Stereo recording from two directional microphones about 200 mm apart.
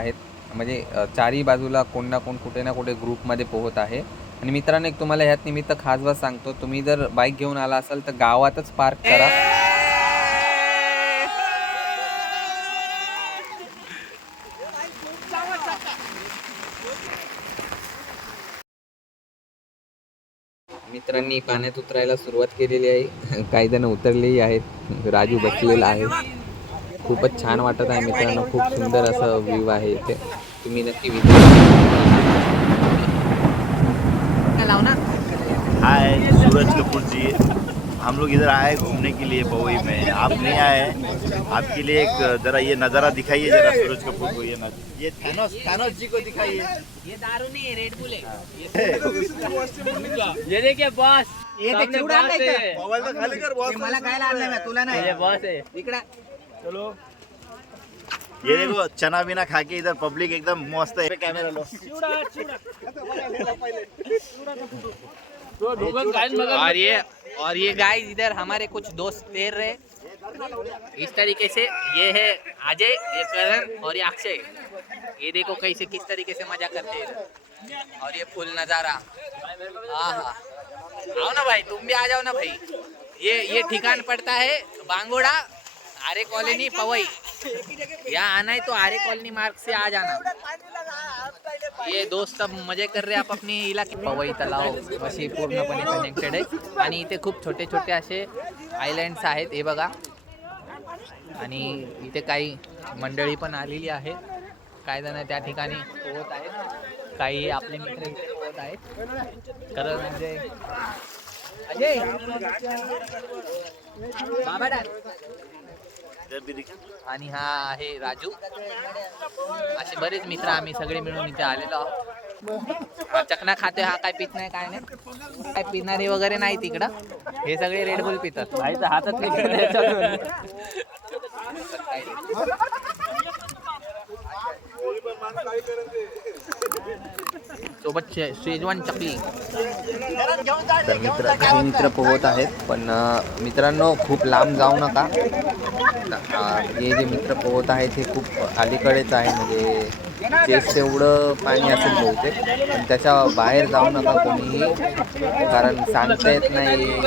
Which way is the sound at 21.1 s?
30° left (ahead or behind).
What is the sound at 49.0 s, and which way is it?
Speech, 15° left (ahead or behind).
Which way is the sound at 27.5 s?
30° left (ahead or behind).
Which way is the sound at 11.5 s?
5° right (ahead or behind).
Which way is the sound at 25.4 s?
25° right (ahead or behind).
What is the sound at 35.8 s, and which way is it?
Boat, 5° right (ahead or behind).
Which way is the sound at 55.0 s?
45° left (ahead or behind).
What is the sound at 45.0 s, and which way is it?
Speech, 35° left (ahead or behind).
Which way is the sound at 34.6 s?
15° left (ahead or behind).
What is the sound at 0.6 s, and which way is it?
Speech, 5° left (ahead or behind).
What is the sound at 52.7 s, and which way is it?
Speech, 5° right (ahead or behind).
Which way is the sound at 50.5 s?
50° left (ahead or behind).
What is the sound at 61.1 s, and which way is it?
Speech, 10° left (ahead or behind).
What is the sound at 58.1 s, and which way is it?
Speech, 5° left (ahead or behind).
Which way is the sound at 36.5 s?
5° right (ahead or behind).